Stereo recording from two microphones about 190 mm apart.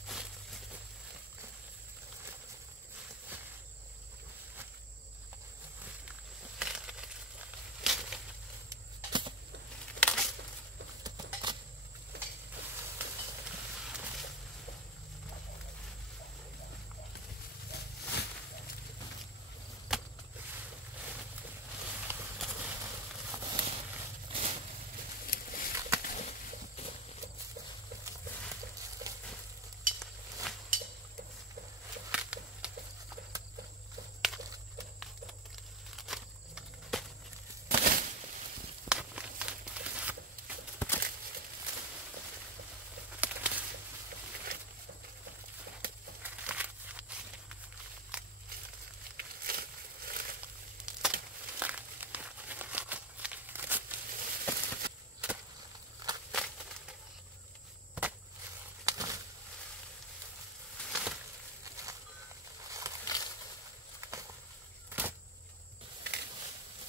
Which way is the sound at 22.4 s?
5° right (ahead or behind).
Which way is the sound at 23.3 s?
20° right (ahead or behind).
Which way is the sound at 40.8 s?
10° left (ahead or behind).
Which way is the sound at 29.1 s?
15° right (ahead or behind).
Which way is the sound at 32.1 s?
5° right (ahead or behind).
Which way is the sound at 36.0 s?
Centre (ahead or behind).